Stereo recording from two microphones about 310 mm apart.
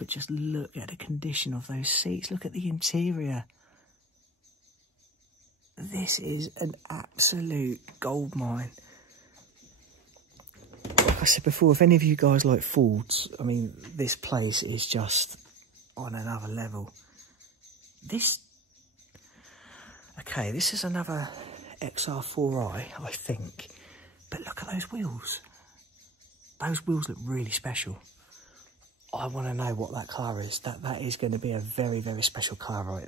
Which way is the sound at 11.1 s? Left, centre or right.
Right.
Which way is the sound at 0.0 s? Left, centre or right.
Centre.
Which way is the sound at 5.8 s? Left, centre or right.
Centre.